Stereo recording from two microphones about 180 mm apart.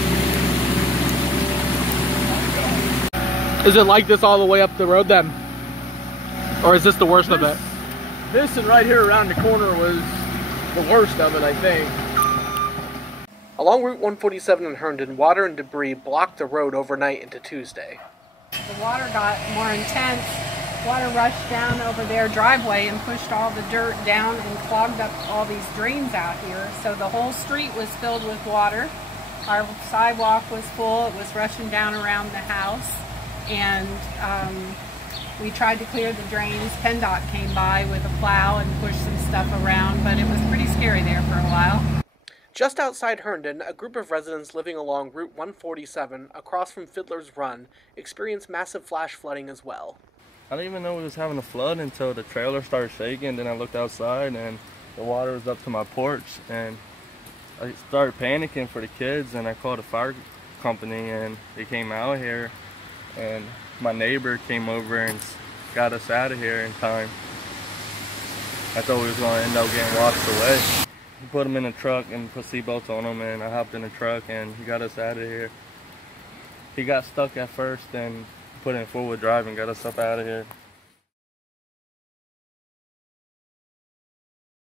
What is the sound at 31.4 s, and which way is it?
Speech, 15° left (ahead or behind).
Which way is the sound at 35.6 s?
10° left (ahead or behind).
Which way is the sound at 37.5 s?
15° left (ahead or behind).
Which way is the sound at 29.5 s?
15° left (ahead or behind).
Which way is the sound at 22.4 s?
15° left (ahead or behind).